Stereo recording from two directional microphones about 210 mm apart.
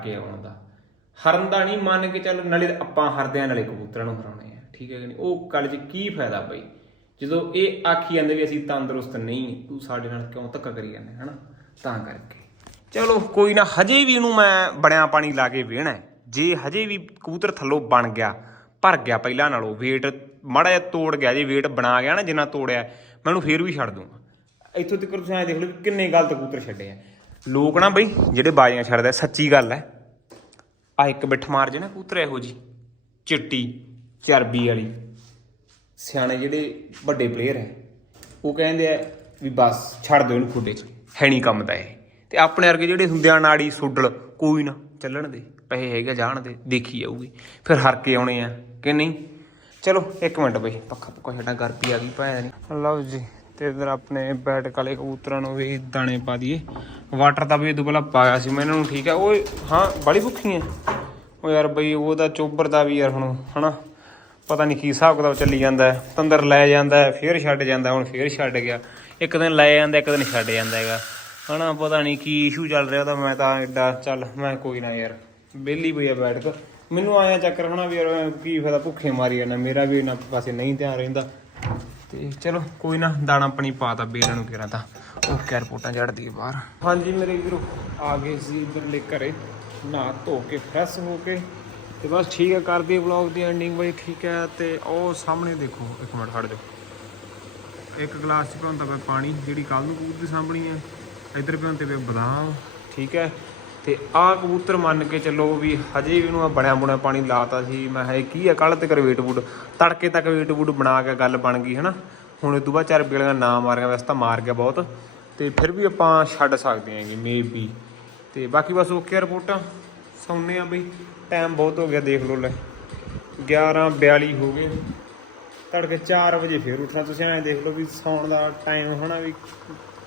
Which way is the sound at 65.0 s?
5° right (ahead or behind).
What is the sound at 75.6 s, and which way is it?
A man's voice, centre (ahead or behind).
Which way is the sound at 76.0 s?
15° left (ahead or behind).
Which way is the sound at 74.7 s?
15° left (ahead or behind).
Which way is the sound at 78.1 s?
10° right (ahead or behind).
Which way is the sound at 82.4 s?
10° left (ahead or behind).